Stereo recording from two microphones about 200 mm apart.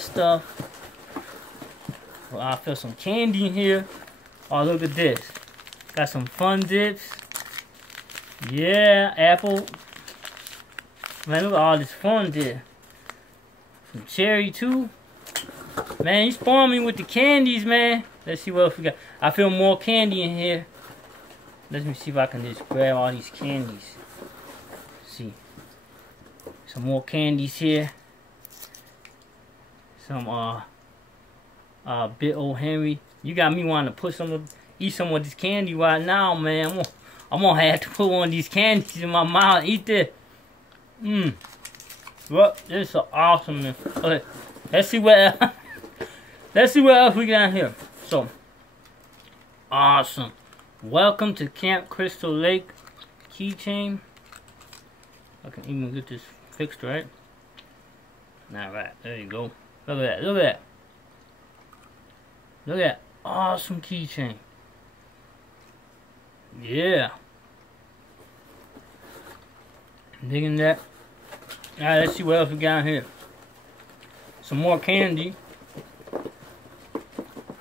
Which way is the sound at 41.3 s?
15° right (ahead or behind).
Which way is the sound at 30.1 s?
Centre (ahead or behind).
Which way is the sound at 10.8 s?
10° right (ahead or behind).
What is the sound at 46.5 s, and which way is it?
Speech, 5° right (ahead or behind).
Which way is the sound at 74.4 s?
Centre (ahead or behind).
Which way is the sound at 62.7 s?
5° left (ahead or behind).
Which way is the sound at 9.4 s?
15° right (ahead or behind).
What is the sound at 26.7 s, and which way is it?
Speech, 5° left (ahead or behind).